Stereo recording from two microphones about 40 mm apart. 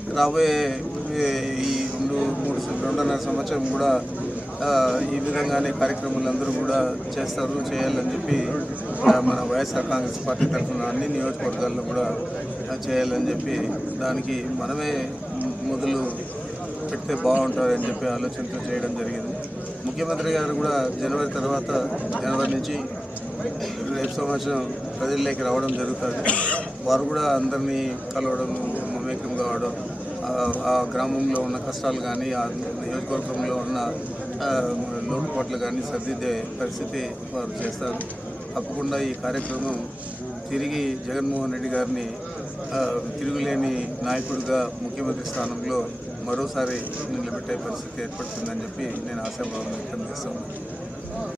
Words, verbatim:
రాబోయే ఈ రెండు మూడు రెండున్నర సంవత్సరం కూడా ఈ విధంగానే కార్యక్రమాలు అందరూ కూడా చేస్తారు చేయాలని చెప్పి మన వైఎస్ఆర్ కాంగ్రెస్ పార్టీ తరఫున అన్ని నియోజకవర్గాల్లో కూడా చేయాలని చెప్పి దానికి మనమే మొదలు పెడితే బాగుంటుందని చెప్పి ఆలోచనతో చేయడం జరిగింది. ముఖ్యమంత్రి గారు కూడా జనవరి తర్వాత జనవరి నుంచి రేపు సంవత్సరం ప్రజల్లోకి రావడం జరుగుతుంది. వారు కూడా అందరినీ కలవడం మమేకం కావడం ఆ గ్రామంలో ఉన్న కష్టాలు కానీ ఆ నియోజకవర్గంలో ఉన్న లోటుపాట్లు కానీ సర్దిద్దే పరిస్థితి వారు చేస్తారు. తప్పకుండా ఈ కార్యక్రమం తిరిగి జగన్మోహన్ రెడ్డి గారిని తిరుగులేని నాయకుడిగా ముఖ్యమంత్రి స్థానంలో మరోసారి నిలబెట్టే పరిస్థితి ఏర్పడుతుందని చెప్పి నేను ఆశాభావం వ్యక్తం చేస్తాను.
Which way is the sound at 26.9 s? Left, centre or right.
Centre.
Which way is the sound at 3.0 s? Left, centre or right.
Centre.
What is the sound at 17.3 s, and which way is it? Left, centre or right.
A man's voice, centre.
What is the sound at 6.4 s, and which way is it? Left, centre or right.
A man's voice, centre.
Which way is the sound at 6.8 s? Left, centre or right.
Centre.